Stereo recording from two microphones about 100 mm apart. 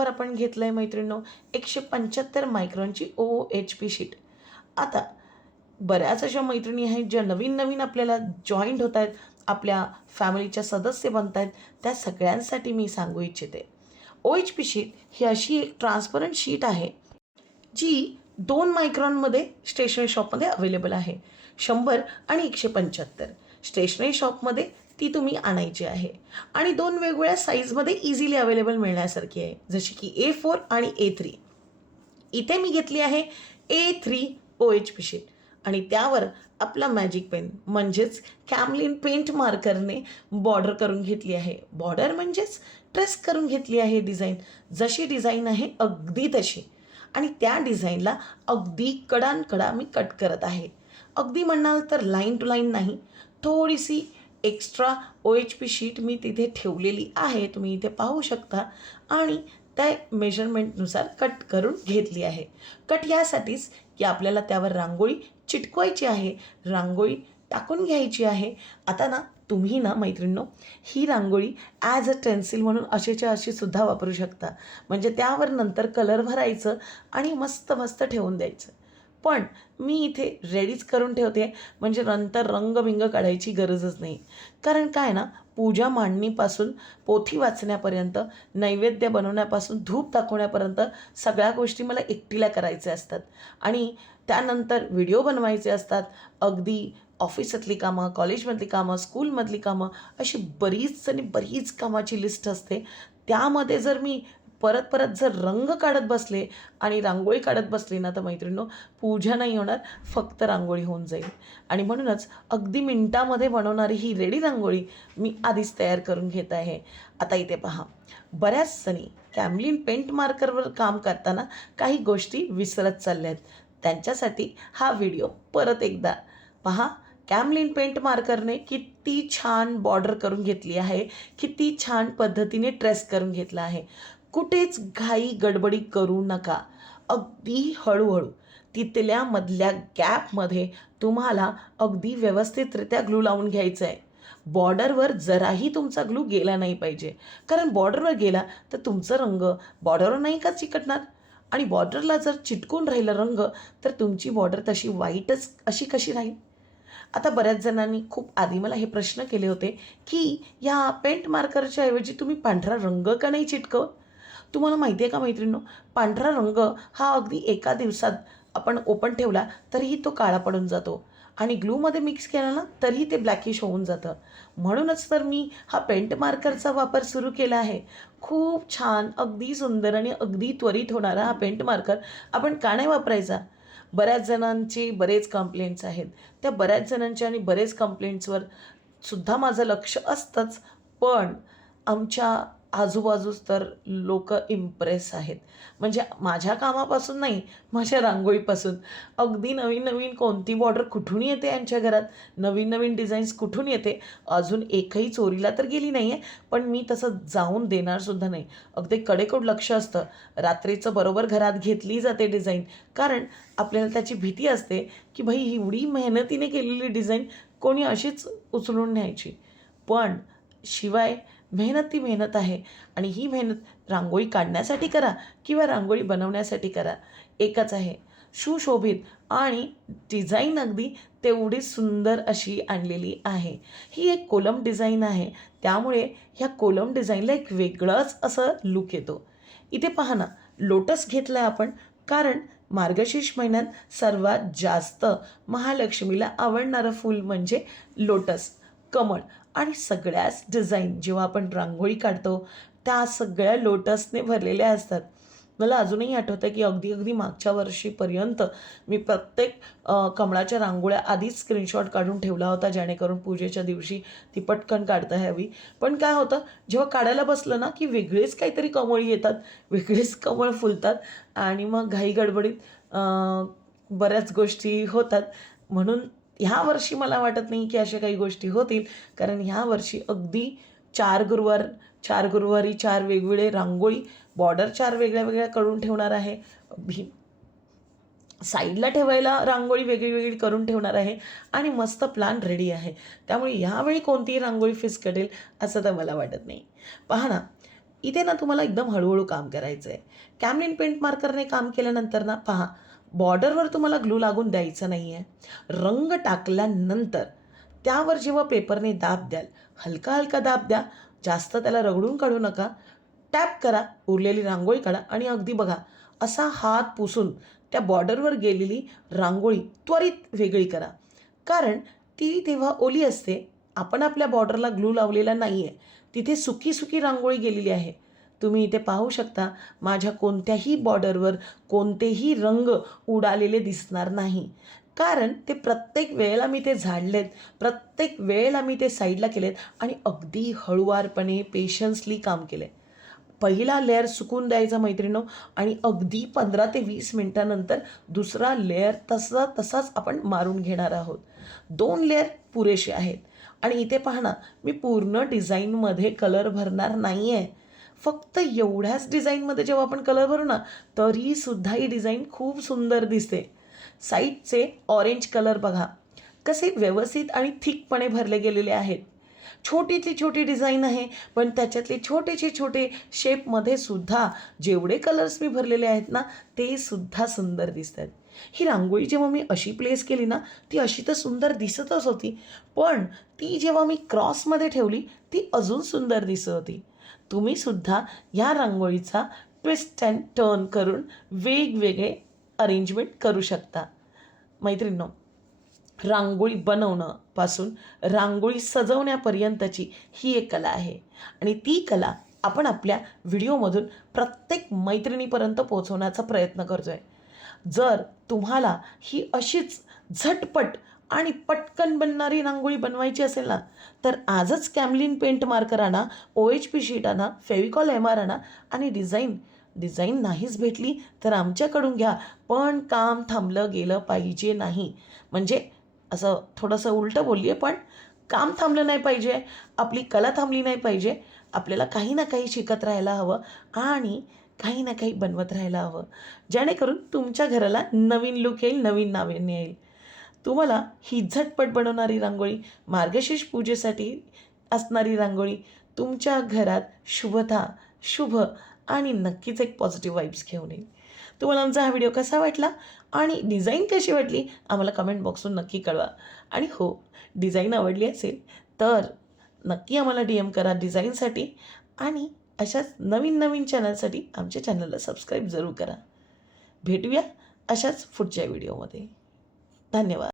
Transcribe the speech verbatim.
आपण घेतलं आहे मैत्रिणींनो एकशे पंच्याहत्तर मायक्रॉनची ओ एच पी शीट. आता बऱ्याच अशा मैत्रिणी आहेत ज्या नवीन नवीन आपल्याला जॉईंट होत आहेत, आपल्या फॅमिलीच्या सदस्य बनत आहेत, त्या सगळ्यांसाठी मी सांगू इच्छिते. ओ एच पी शीट ही अशी एक ट्रान्सपरंट शीट आहे जी दोन मायक्रॉनमध्ये स्टेशनरी शॉपमध्ये अवेलेबल आहे. शंभर आणि एकशे पंच्याहत्तर स्टेशनरी शॉपमध्ये ती तुम्ही आणायची आहे आणि दोन वेगवेगळ्या साईजमध्ये इझिली अवेलेबल मिळण्यासारखी आहे, जशी की ए फोर आणि ए थ्री. इथे मी घेतली आहे ए three O H P sheet आणि त्यावर आपला मॅजिक पेन म्हणजेच कॅमलिन पेंट मार्करने बॉर्डर करून घेतली आहे. बॉर्डर म्हणजेच ट्रेस करून घेतली आहे डिझाईन. जशी डिझाईन आहे अगदी तशी आणि त्या डिझाईनला अगदी कडानकडा मी कट करत आहे. अगदी म्हणाल तर लाईन टू लाईन नाही, थोडीशी extra O H P sheet मी तिथे ठेवलेली आहे, तुम्ही इथे पाहू शकता आणि त्या मेजरमेंटनुसार कट करून घेतली आहे. कट यासाठीच की आपल्याला त्यावर रांगोळी चिटकवायची आहे, रांगोळी टाकून घ्यायची आहे. आता ना तुम्ही ना मैत्रिणींनो ही रांगोळी ॲज अ टेन्सिल म्हणून अशीच्या अशी सुद्धा वापरू शकता, म्हणजे त्यावर नंतर कलर भरायचं आणि मस्त मस्त ठेवून द्यायचं. पण मी इथे रेडीच करून ठेवते, म्हणजे नंतर रंगबिंग काढायची गरजच नाही. कारण काय ना, पूजा मांडणीपासून पोथी वाचण्यापर्यंत, नैवेद्य बनवण्यापासून धूप दाखवण्यापर्यंत सगळ्या गोष्टी मला एकटीला करायच्या असतात आणि त्यानंतर व्हिडिओ बनवायचे असतात. अगदी ऑफिसातली कामं, कॉलेजमधली कामं, स्कूलमधली कामं, अशी बरीच आणि बरीच कामाची लिस्ट असते. त्यामध्ये जर मी परत परत जर रंग काढत बसले आणि रांगोळी काढत बसली ना तर मैत्रिणींनो पूजा नाही होणार, फक्त रांगोळी होऊन जाईल. आणि म्हणूनच अगदी मिनटामध्ये बनवणारी ही रेडी रांगोळी मी आधीच तयार करून घेत आहे. आता इथे पहा, बऱ्याच जणी कॅमलिन पेंट मार्करवर काम करताना काही गोष्टी विसरत चालल्यात. त्यांच्यासाठी हा व्हिडिओ परत एकदा पहा. कॅमलिन पेंट मार्करने किती छान बॉर्डर करून घेतली आहे, किती छान पद्धतीने ट्रेस करून घेतला आहे. कुठेच घाई गडबडी करू नका, अगदी हळूहळू तिथल्या मधल्या गॅपमध्ये तुम्हाला अगदी व्यवस्थितरित्या ग्लू लावून घ्यायचं आहे. बॉर्डरवर जराही तुमचा ग्लू गेला नाही पाहिजे, कारण बॉर्डरवर गेला तर तुमचा रंग बॉर्डरवर नाही का चिकटणार आणि बॉर्डरला जर चिटकून राहिलं रंग तर तुमची बॉर्डर तशी वाईटच अशी कशी राहील. आता बऱ्याच जणांनी खूप आधी मला हे प्रश्न केले होते की या पेंट मार्करच्या ऐवजी तुम्ही पांढरा रंग का नाही चिटकवत. तुम्हाला माहिती आहे का मैत्रिणींनो, पांढरा रंग हा अगदी एका दिवसात आपण ओपन ठेवला तरीही तो काळा पडून जातो आणि ग्लूमध्ये मिक्स केला ना तरीही ते ब्लॅकिश होऊन जातं. म्हणूनच तर मी हा पेंट मार्करचा वापर सुरू केला आहे. खूप छान, अगदी सुंदर आणि अगदी त्वरित होणारा हा पेंट मार्कर आपण का नाही वापरायचा. बऱ्याच जणांची बरेच कंप्लेंट्स आहेत, त्या बऱ्याच जणांच्या आणि बरेच कंप्लेंट्सवर सुद्धा माझं लक्ष असतंच. पण आमच्या आजूबाजूच तर लोक इम्प्रेस आहेत, म्हणजे माझ्या कामापासून नाही, माझ्या रांगोळीपासून. अगदी नवीन नवीन कोणती बॉर्डर कुठून येते यांच्या घरात, नवीन नवीन डिझाईन्स कुठून येते, अजून एकही चोरीला तर गेली नाही आहे. पण मी तसं जाऊन देणारसुद्धा नाही. अगदी कडेकोड लक्ष असतं. रात्रीचं बरोबर घरात घेतली जाते डिझाईन, कारण आपल्याला त्याची भीती असते की भाई एवढी मेहनतीने केलेली डिझाईन कोणी अशीच उचलून न्यायची. पण शिवाय मेहनत ती मेहनत आहे आणि ही मेहनत रांगोळी काढण्यासाठी करा किंवा रांगोळी बनवण्यासाठी करा, एकच आहे. सुशोभित आणि डिझाईन अगदी तेवढी सुंदर अशी आणलेली आहे. ही एक कोलम डिझाईन आहे, त्यामुळे ह्या कोलम डिझाईनला एक वेगळंच असं लुक येतो. इथे पहा ना, लोटस घेतला आहे आपण, कारण मार्गशीर्ष महिन्यात सर्वात जास्त महालक्ष्मीला आवडणारं फूल म्हणजे लोटस, कमळ. आणि सगळ्याच डिझाईन जेव्हा आपण रांगोळी काढतो त्या सगळ्या लोटसने भरलेल्या असतात. मला अजूनही आठवतं की अगदी अगदी मागच्या वर्षीपर्यंत मी प्रत्येक कमळाच्या रांगोळ्या आधीच स्क्रीनशॉट काढून ठेवला होता, जेणेकरून पूजेच्या दिवशी ती पटकन काढता यावी. पण काय होतं, जेव्हा काढायला बसलं ना की वेगळेच काहीतरी कमळी येतात, वेगळेच कमळ फुलतात आणि मग घाई गडबडीत बऱ्याच गोष्टी होतात. म्हणून ह्या वर्षी मला वाटत नाही की अशा काही गोष्टी होतील, कारण ह्या वर्षी अगदी चार गुरुवार चार गुरुवारी चार वेगवेगळे रांगोळी, बॉर्डर चार वेगळ्या वेगळ्या करून ठेवणार आहे, भी साईडला ठेवायला रांगोळी वेगळी वेगळी करून ठेवणार आहे आणि मस्त प्लॅन रेडी आहे. त्यामुळे ह्यावेळी कोणतीही रांगोळी फिसकटेल असं तर मला वाटत नाही. पहा ना, इथे ना तुम्हाला एकदम हळूहळू काम करायचं आहे. कॅमलिन पेंट मार्करने काम केल्यानंतर ना पहा, बॉर्डरवर तुम्हाला ग्लू लागून द्यायचं नाही आहे. रंग टाकल्यानंतर त्यावर जेव्हा पेपरने दाब द्याल, हलका हलका दाब द्या, जास्त त्याला रगडून काढू नका. टॅप करा, उरलेली रांगोळी काढा आणि अगदी बघा असा हात पुसून त्या बॉर्डरवर गेलेली रांगोळी त्वरित वेगळी करा, कारण ती तेव्हा ओली असते. आपण आपल्या बॉर्डरला ग्लू लावलेला नाही आहे, तिथे सुकी सुकी रांगोळी गेलेली आहे. तुम्ही इथे पाहू शकता, माझ्या कोणत्याही बॉर्डरवर कोणतेही रंग उडालेले दिसणार नाही, कारण ते प्रत्येक वेळेला मी ते झाडलेत, प्रत्येक वेळेला मी ते साईडला केलेत आणि अगदी हळुवारपणे पेशन्सली काम केले. पहिला लेअर सुकून द्यायचा मैत्रिणो आणि अगदी पंधरा ते वीस मिनटानंतर दुसरा लेअर तसा तसाच आपण मारून घेणार आहोत. दोन लेअर पुरेसे आहेत. आणि इथे पहा ना, मी पूर्ण डिझाईनमध्ये कलर भरणार नाही आहे. फक्त एवढ्याच डिझाईनमध्ये जेव्हा आपण कलर भरू ना, तरीसुद्धा ही डिझाईन खूप सुंदर दिसते. साईडचे ऑरेंज कलर बघा कसे व्यवस्थित आणि थिकपणे भरले गेलेले आहेत. छोटीतली छोटी डिझाईन आहे, पण त्याच्यातले छोटेचे छोटे शेपमध्ये सुद्धा जेवढे कलर्स मी भरलेले आहेत ना, ते सुद्धा सुंदर दिसतात. ही रांगोळी जेव्हा मी अशी प्लेस केली ना, ती अशी तर सुंदर दिसतच होती, पण ती जेव्हा मी क्रॉसमध्ये ठेवली ती अजून सुंदर दिसत होती. तुम्हीसुद्धा या रांगोळीचा ट्विस्ट अँड टर्न करून वेगवेगळे अरेंजमेंट करू शकता. मैत्रिणींनो, रांगोळी बनवण्यापासून रांगोळी सजवण्यापर्यंतची ही एक कला आहे आणि ती कला आपण आपल्या व्हिडिओमधून प्रत्येक मैत्रिणीपर्यंत पोहोचवण्याचा प्रयत्न करतो आहे. जर तुम्हाला ही अशीच झटपट आणि पटकन बनणारी रांगोळी बनवायची असेल ना, तर आजच कॅमलिन पेंट मार्कर आणा, ओ एच पी शीट आणा, फेविकॉल एम आर आणा आणि डिझाईन डिझाईन नाहीच भेटली तर आमच्याकडून घ्या, पण काम थांबलं गेलं पाहिजे नाही. म्हणजे असं थोडंसं उलटं बोलली आहे, पण काम थांबलं नाही पाहिजे, आपली कला थांबली नाही पाहिजे. आपल्याला काही ना काही शिकत राहायला हवं आणि काही ना काही बनवत राहायला हवं, जेणेकरून तुमच्या घराला नवीन लुक येईल, नवीन नाविन्य येईल. तुम्हाला ही झटपट बनवणारी रांगोळी, मार्गशीर्ष पूजेसाठी असणारी रांगोळी तुमच्या घरात शुभता, शुभ आणि नक्कीच एक पॉझिटिव्ह वाईब्स घेऊन येईल. तुम्हाला आमचा हा व्हिडिओ कसा वाटला आणि डिझाईन कशी वाटली आम्हाला कमेंट बॉक्सवरून नक्की कळवा. आणि हो, डिझाईन आवडली असेल तर नक्की आम्हाला डी एम करा डिझाईनसाठी आणि अशाच नवीन नवीन चॅनलसाठी आमच्या चॅनलला सबस्क्राईब जरूर करा. भेटूया अशाच पुढच्या व्हिडिओमध्ये. धन्यवाद.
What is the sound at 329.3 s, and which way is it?
Speech, 35° right (ahead or behind).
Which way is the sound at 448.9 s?
40° right (ahead or behind).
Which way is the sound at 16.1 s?
60° right (ahead or behind).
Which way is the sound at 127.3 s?
45° right (ahead or behind).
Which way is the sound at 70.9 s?
40° right (ahead or behind).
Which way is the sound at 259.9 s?
50° right (ahead or behind).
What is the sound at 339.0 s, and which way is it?
Speech, 45° right (ahead or behind).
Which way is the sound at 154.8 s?
30° right (ahead or behind).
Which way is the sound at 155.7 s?
45° right (ahead or behind).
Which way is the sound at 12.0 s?
50° right (ahead or behind).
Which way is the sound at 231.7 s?
40° right (ahead or behind).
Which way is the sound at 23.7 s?
55° right (ahead or behind).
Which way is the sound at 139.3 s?
40° right (ahead or behind).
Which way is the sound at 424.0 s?
30° right (ahead or behind).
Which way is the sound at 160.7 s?
40° right (ahead or behind).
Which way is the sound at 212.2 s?
45° right (ahead or behind).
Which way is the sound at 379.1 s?
55° right (ahead or behind).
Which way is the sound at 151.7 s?
40° right (ahead or behind).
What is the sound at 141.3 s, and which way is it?
Speech, 45° right (ahead or behind).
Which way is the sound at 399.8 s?
45° right (ahead or behind).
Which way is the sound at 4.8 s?
55° right (ahead or behind).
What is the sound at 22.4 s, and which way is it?
A woman's voice, 40° right (ahead or behind).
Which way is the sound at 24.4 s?
45° right (ahead or behind).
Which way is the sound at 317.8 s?
50° right (ahead or behind).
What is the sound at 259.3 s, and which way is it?
Speech, 35° right (ahead or behind).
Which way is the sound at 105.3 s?
45° right (ahead or behind).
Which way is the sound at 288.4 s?
35° right (ahead or behind).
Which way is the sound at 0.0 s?
45° right (ahead or behind).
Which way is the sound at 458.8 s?
40° right (ahead or behind).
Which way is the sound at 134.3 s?
40° right (ahead or behind).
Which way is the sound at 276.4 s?
35° right (ahead or behind).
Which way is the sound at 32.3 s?
50° right (ahead or behind).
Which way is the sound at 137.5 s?
60° right (ahead or behind).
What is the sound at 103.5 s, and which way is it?
Speech, 50° right (ahead or behind).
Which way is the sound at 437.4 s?
40° right (ahead or behind).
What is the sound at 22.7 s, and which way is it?
Speech, 50° right (ahead or behind).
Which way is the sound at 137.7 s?
40° right (ahead or behind).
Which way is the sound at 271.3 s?
35° right (ahead or behind).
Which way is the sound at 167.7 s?
45° right (ahead or behind).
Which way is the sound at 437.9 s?
30° right (ahead or behind).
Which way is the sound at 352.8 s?
40° right (ahead or behind).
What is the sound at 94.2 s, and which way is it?
Speech, 40° right (ahead or behind).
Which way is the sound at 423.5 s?
50° right (ahead or behind).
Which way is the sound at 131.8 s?
40° right (ahead or behind).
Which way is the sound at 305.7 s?
40° right (ahead or behind).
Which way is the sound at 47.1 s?
55° right (ahead or behind).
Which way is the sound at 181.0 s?
45° right (ahead or behind).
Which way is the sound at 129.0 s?
35° right (ahead or behind).